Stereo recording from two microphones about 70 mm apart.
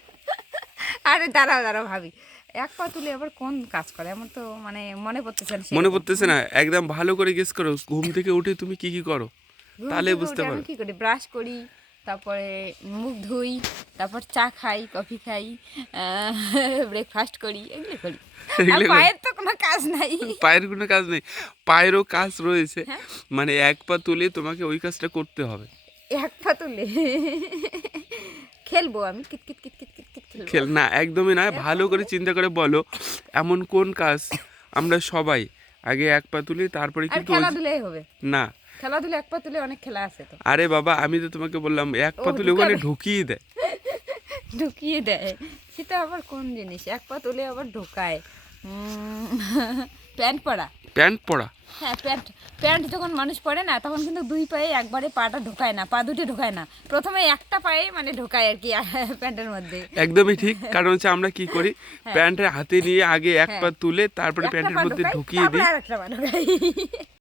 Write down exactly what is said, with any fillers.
আরে দাঁড়াও দাঁড়াও ভাবি, এক পা তুলে আবার কোন কাজ করে আমার তো মানে মনে পড়তেছে না। মনে পড়তেছে না? একদম ভালো করে গেস করো, ঘুম থেকে উঠে তুমি কি কি করো তাহলে বুঝতে পারো। কি করি? ব্রাশ করি, তারপরে মুখ ধুই, তারপর চা খাই, কফি খাই, ব্রেকফাস্ট করি, এগুলো করি। পায়ের তো কোনো কাজ নাই। পায়ের কোনো কাজ নেই? পায়েরও কাজ রয়েছে, মানে এক পা তুলে তোমাকে ওই কাজটা করতে হবে। এক পা তুলে খেলবো আমি, kit kit kit kit kit খেলবো? খেল না, একদমই না। ভালো করে চিন্তা করে বলো এমন কোন কাজ আমরা সবাই আগে এক পা তুলি, তারপরে কিন্তু খেলাধুলাই হবে না। খেলাধুলা এক পা তুলে অনেক খেলা আছে তো। আরে বাবা, আমি তো তোমাকে বললাম এক পা তুলে ওখানে ঢুকিয়ে দেয়। ঢুকিয়ে দেয় সেটা আবার কোন জিনিস? এক পা তুলে আবার ঢোকায় প্যান্ট পরা। প্যান্ট পরা? হ্যাঁ, প্যান্ট প্যান্ট যখন মানুষ পরে না তখন কিন্তু দুই পায়ে একবারে পাটা ঢোকায় না, পা দুটো ঢোকায় না, প্রথমে একটা পায়ে মানে ঢোকায় আর কি প্যান্টের মধ্যে। একদমই ঠিক। কারণ হচ্ছে আমরা কি করি, প্যান্টের হাতে নিয়ে আগে এক পা তুলে তারপরে প্যান্টের মধ্যে ঢুকিয়ে দিই।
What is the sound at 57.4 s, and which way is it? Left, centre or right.
Speech, right.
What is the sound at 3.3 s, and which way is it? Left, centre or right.
Speech, centre.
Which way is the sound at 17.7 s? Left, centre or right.
Centre.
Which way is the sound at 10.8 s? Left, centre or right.
Right.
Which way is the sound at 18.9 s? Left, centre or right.
Right.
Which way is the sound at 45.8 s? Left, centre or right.
Right.